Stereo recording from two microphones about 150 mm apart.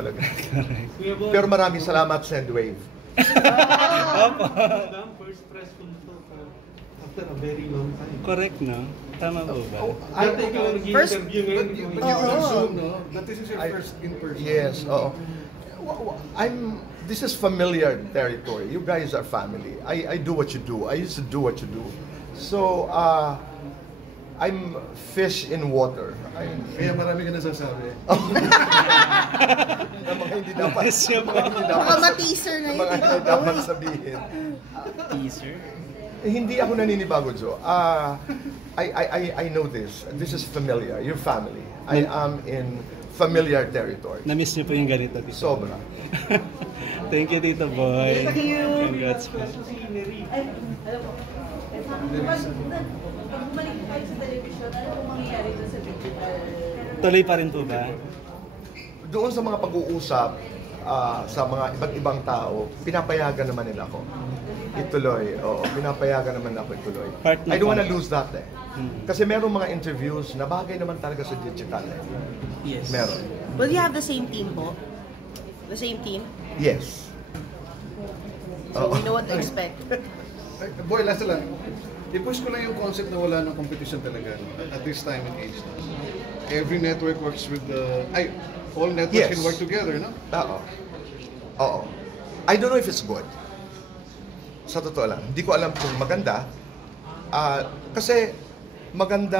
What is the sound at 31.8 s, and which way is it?
A woman's voice, 30° left (ahead or behind).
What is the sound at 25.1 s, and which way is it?
A man's voice, centre (ahead or behind).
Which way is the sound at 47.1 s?
45° right (ahead or behind).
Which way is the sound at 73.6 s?
30° left (ahead or behind).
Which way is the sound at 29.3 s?
45° right (ahead or behind).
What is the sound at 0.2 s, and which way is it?
Speech, 55° right (ahead or behind).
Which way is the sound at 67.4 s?
5° right (ahead or behind).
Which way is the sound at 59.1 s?
Centre (ahead or behind).